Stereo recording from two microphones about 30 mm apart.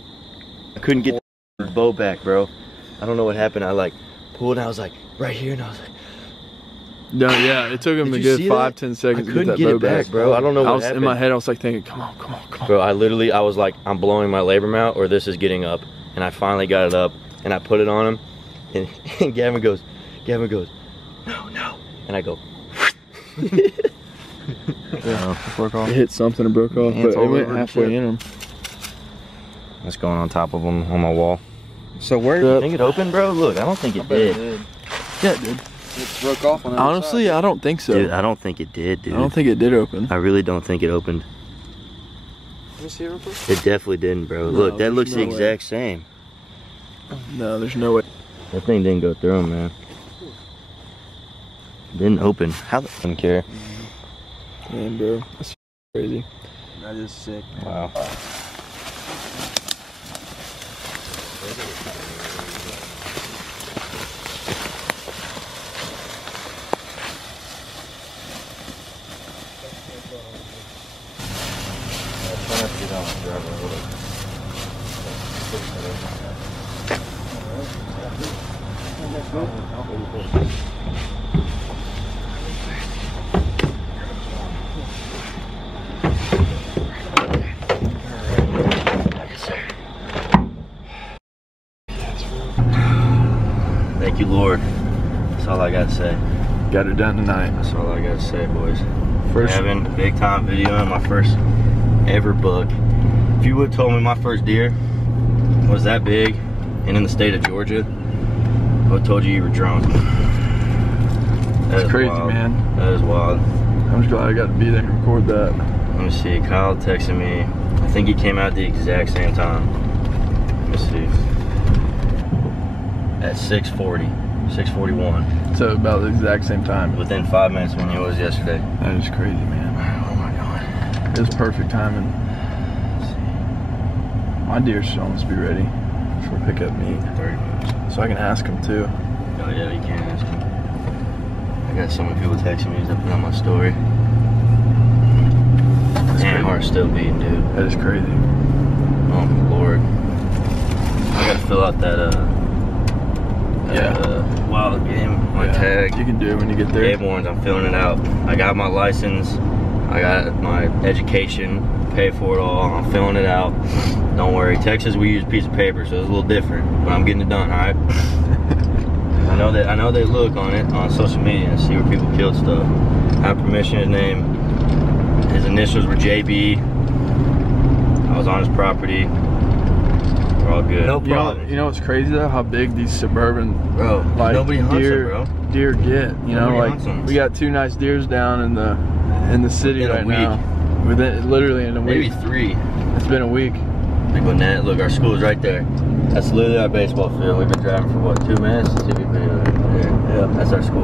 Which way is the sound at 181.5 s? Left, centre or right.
Right.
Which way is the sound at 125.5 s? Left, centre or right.
Right.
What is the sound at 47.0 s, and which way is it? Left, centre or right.
Speech, centre.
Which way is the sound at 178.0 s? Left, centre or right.
Centre.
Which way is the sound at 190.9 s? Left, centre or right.
Right.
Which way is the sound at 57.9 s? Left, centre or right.
Centre.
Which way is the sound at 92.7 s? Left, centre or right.
Centre.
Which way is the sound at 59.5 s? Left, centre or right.
Centre.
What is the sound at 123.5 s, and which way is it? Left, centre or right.
Speech, centre.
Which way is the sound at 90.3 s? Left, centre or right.
Right.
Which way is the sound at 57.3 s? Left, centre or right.
Centre.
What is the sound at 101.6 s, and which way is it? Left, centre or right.
Vehicle, centre.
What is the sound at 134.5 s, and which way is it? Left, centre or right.
Speech, right.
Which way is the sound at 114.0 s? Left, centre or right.
Right.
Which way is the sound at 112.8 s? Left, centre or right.
Centre.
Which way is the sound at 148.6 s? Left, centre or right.
Centre.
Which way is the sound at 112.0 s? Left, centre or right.
Right.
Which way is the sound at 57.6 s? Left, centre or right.
Centre.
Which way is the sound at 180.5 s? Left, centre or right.
Centre.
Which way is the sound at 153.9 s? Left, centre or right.
Left.